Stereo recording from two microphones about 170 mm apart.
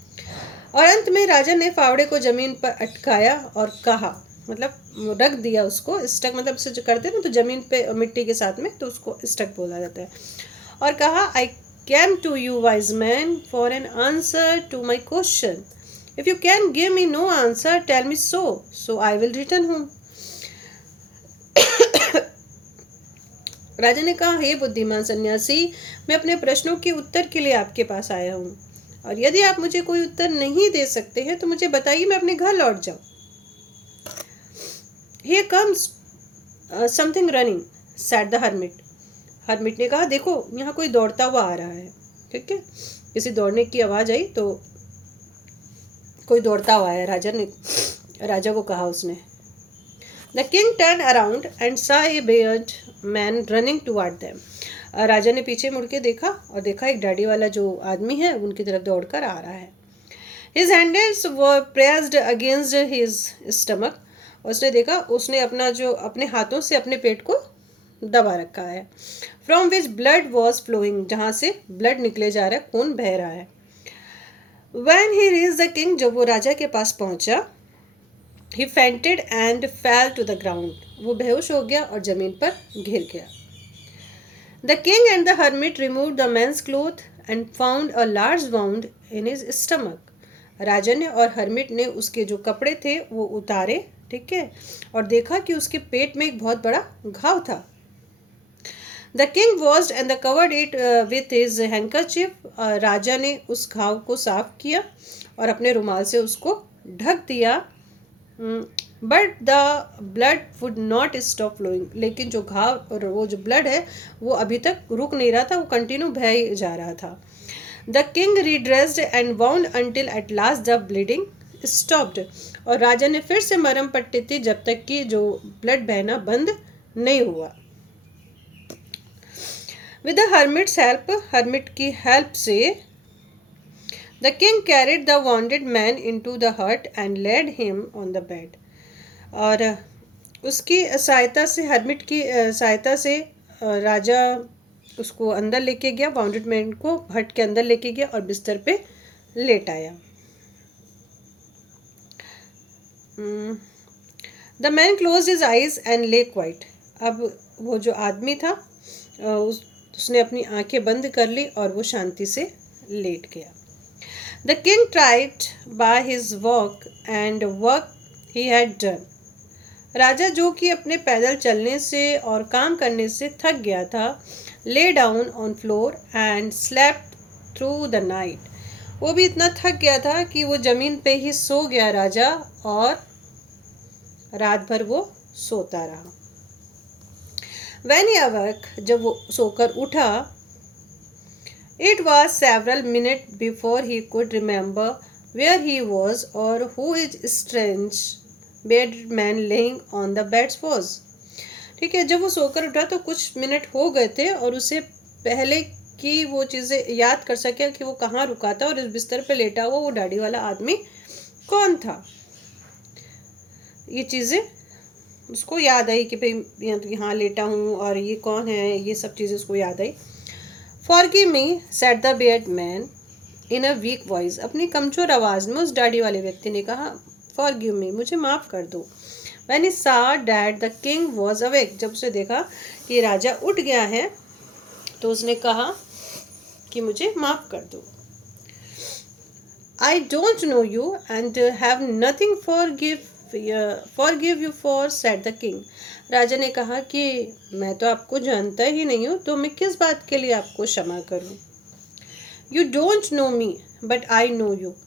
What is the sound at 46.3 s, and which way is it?
Speech, 10° left (ahead or behind).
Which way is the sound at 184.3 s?
25° left (ahead or behind).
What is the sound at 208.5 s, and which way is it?
Speech, 25° left (ahead or behind).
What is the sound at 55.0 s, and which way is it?
Speech, 10° left (ahead or behind).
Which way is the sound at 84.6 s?
10° left (ahead or behind).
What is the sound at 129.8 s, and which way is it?
A woman's voice, 15° left (ahead or behind).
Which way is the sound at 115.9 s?
10° left (ahead or behind).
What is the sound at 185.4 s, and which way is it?
Speech, 25° left (ahead or behind).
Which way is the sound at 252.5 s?
20° left (ahead or behind).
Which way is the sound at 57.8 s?
30° left (ahead or behind).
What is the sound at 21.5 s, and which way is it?
Cough, 5° left (ahead or behind).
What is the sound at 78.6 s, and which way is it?
A woman's voice, 10° left (ahead or behind).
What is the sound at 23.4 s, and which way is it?
A woman's voice, 15° left (ahead or behind).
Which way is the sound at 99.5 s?
10° left (ahead or behind).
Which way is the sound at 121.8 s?
15° left (ahead or behind).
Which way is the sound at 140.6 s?
20° left (ahead or behind).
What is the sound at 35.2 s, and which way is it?
A woman's voice, 10° left (ahead or behind).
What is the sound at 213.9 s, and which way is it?
Speech, 15° left (ahead or behind).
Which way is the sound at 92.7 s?
10° left (ahead or behind).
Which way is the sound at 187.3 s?
15° left (ahead or behind).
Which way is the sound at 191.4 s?
15° left (ahead or behind).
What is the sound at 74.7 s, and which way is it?
A woman's voice, 15° left (ahead or behind).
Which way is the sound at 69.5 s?
15° left (ahead or behind).